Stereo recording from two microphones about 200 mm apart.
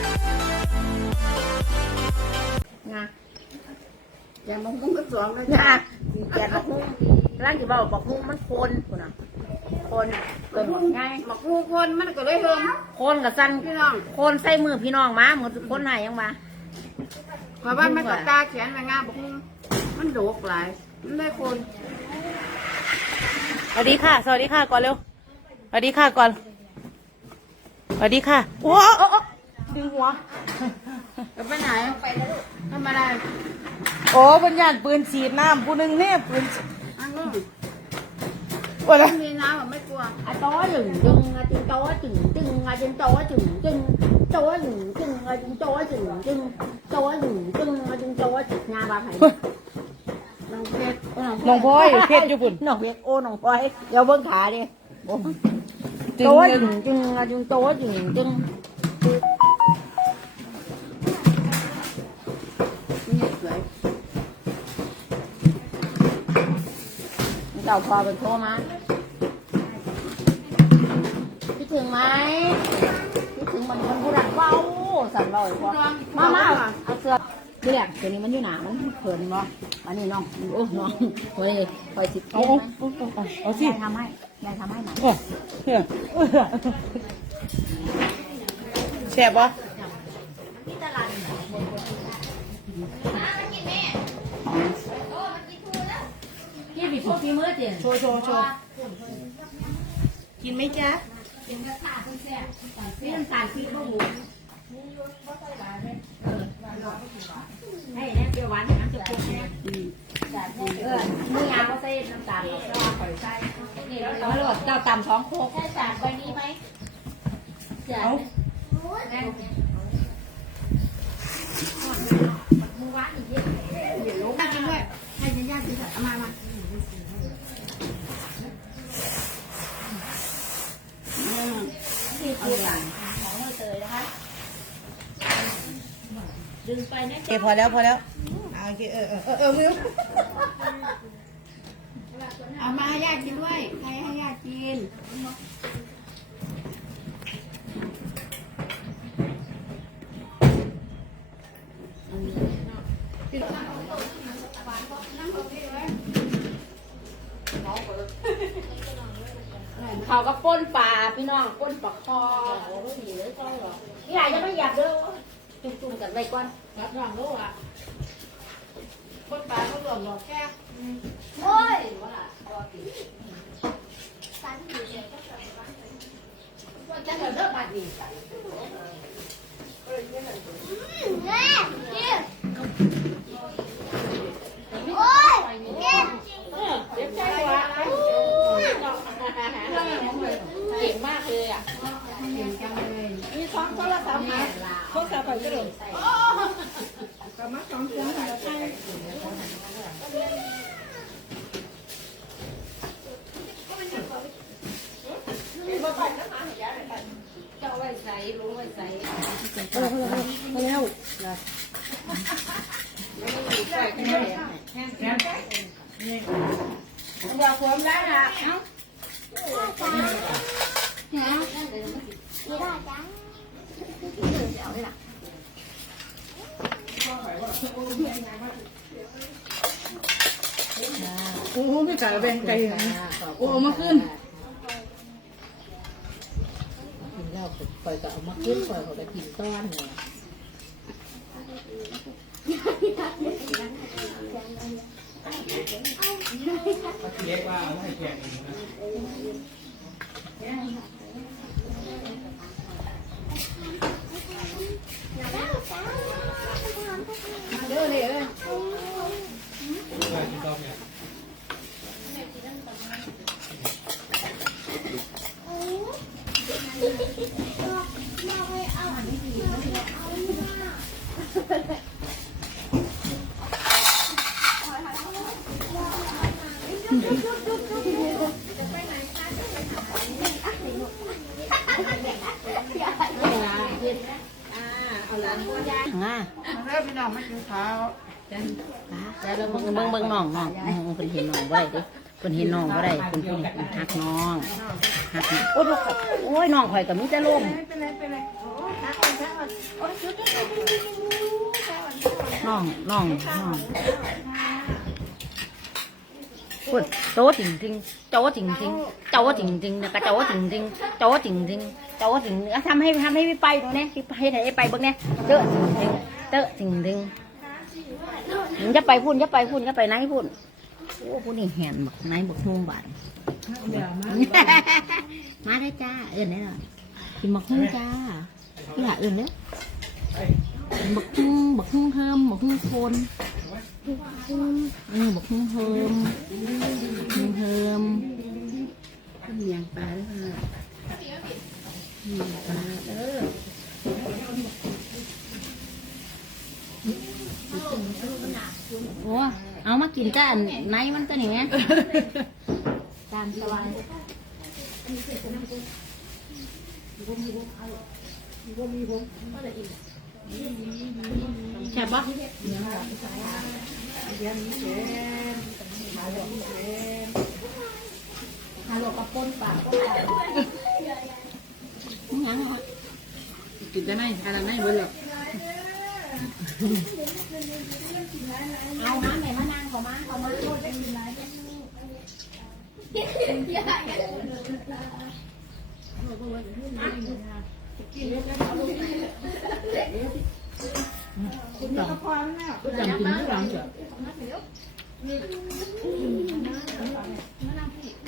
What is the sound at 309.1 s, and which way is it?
A woman's voice, 5° right (ahead or behind).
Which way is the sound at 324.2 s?
40° right (ahead or behind).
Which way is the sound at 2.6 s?
10° right (ahead or behind).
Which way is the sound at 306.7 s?
10° right (ahead or behind).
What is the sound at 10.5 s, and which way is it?
A woman's voice, 10° right (ahead or behind).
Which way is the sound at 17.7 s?
5° right (ahead or behind).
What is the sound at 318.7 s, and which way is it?
Speech, centre (ahead or behind).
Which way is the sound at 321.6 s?
40° right (ahead or behind).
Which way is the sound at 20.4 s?
5° right (ahead or behind).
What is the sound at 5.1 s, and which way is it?
A woman's voice, 15° right (ahead or behind).